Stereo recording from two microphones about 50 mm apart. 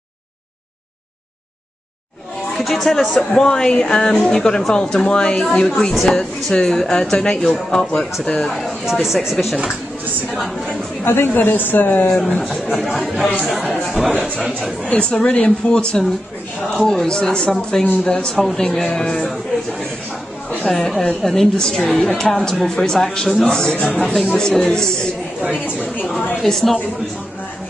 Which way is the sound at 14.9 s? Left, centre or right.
Centre.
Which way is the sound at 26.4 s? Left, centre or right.
Centre.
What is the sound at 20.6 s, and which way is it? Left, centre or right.
A woman's voice, centre.